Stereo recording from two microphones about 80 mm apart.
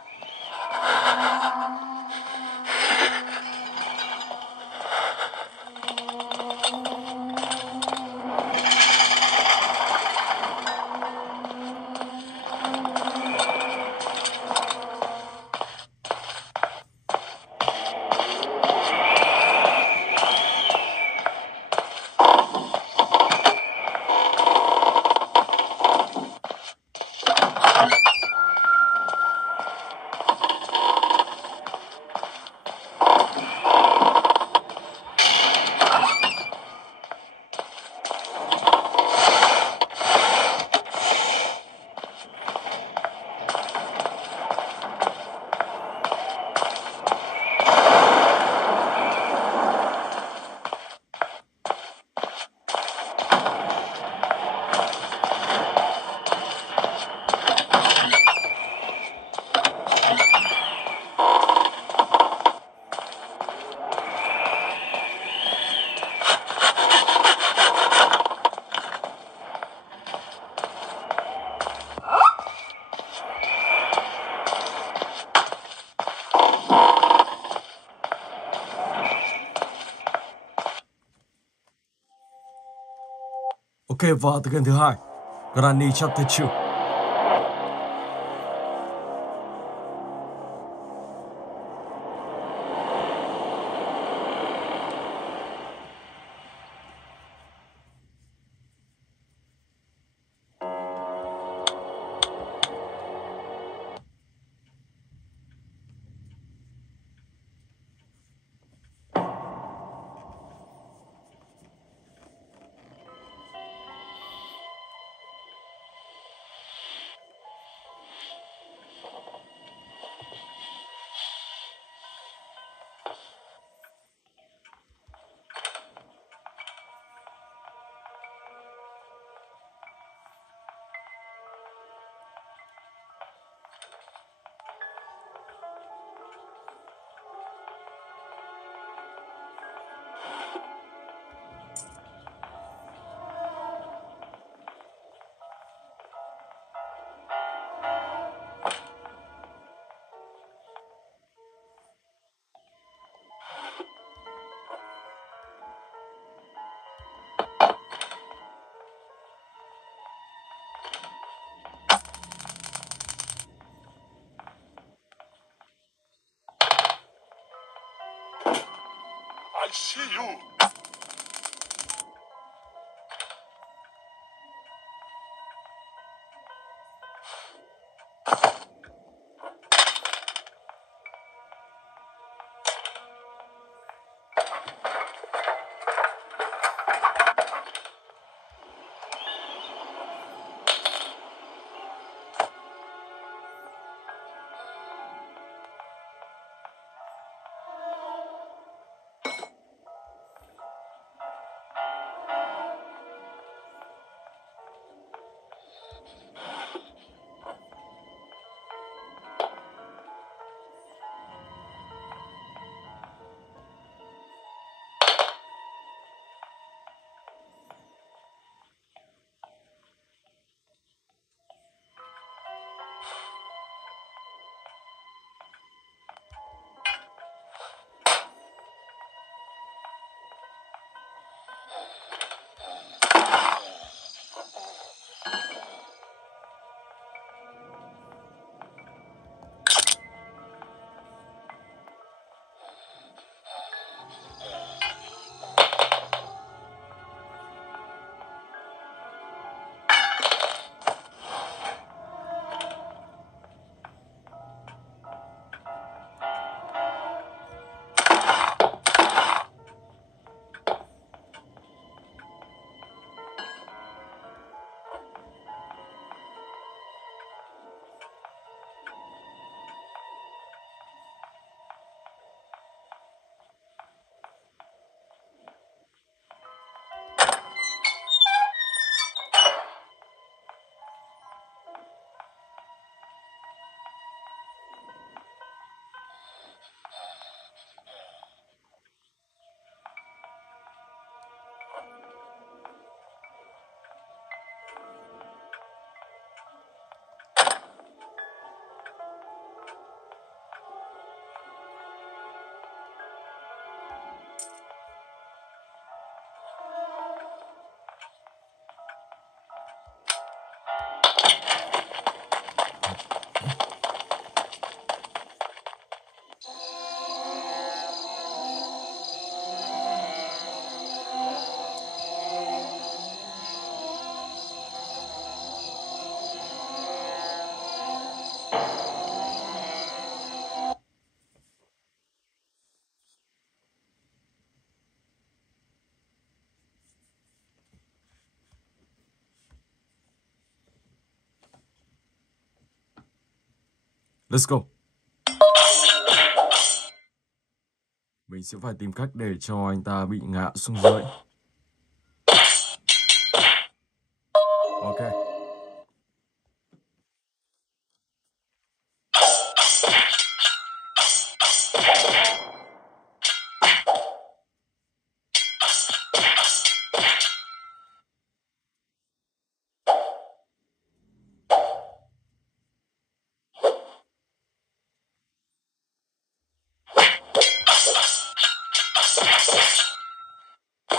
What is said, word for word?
Ok, và từ game thứ hai, Granny Chapter two. I see you. Let's go. Mình sẽ phải tìm cách để cho anh ta bị ngã xuống dưới. Ok.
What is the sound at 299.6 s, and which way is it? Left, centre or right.
Music, centre.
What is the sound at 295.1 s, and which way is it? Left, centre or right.
Music, centre.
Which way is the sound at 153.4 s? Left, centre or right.
Centre.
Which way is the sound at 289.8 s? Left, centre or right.
Centre.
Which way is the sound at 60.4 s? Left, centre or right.
Centre.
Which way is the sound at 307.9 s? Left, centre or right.
Centre.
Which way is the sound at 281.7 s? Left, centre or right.
Centre.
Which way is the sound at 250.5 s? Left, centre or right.
Centre.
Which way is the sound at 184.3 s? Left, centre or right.
Centre.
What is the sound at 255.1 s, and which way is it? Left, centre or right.
Music, centre.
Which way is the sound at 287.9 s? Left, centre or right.
Centre.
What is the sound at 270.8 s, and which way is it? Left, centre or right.
Music, centre.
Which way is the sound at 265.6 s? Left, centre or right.
Right.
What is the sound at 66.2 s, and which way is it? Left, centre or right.
Wood, centre.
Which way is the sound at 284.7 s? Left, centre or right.
Right.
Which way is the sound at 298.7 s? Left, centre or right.
Right.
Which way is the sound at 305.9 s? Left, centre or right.
Centre.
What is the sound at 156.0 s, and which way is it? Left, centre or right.
Music, centre.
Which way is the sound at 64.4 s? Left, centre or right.
Centre.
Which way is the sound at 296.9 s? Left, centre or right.
Centre.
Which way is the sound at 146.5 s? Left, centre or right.
Centre.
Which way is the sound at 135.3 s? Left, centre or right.
Right.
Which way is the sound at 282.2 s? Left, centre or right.
Centre.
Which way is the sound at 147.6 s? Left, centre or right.
Centre.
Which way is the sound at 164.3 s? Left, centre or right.
Centre.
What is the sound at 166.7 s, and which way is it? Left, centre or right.
Music, centre.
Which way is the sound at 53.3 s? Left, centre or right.
Centre.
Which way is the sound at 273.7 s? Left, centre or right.
Centre.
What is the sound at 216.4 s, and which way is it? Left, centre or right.
Music, centre.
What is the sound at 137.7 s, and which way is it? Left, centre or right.
Music, left.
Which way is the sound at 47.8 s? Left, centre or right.
Centre.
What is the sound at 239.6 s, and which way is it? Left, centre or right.
Music, centre.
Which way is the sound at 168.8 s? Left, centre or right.
Centre.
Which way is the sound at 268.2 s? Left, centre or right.
Centre.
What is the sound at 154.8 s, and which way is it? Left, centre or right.
Music, right.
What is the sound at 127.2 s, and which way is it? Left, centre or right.
Music, right.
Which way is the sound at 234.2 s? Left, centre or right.
Right.